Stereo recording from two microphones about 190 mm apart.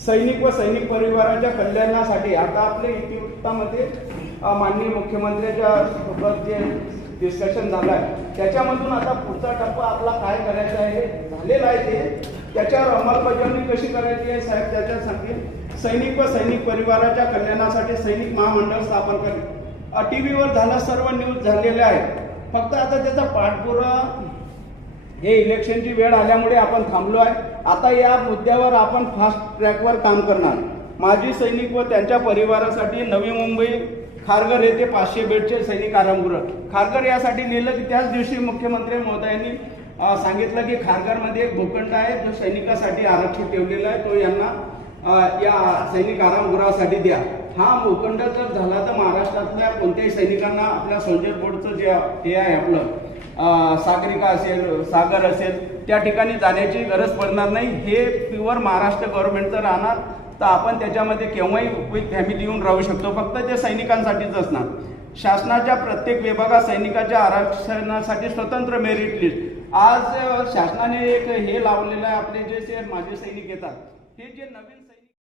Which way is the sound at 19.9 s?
40° left (ahead or behind).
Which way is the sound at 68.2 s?
Centre (ahead or behind).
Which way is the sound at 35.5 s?
15° left (ahead or behind).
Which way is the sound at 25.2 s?
35° left (ahead or behind).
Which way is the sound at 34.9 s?
35° left (ahead or behind).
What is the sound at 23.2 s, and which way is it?
A man's voice, 35° left (ahead or behind).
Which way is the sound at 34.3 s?
20° left (ahead or behind).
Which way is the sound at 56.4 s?
Centre (ahead or behind).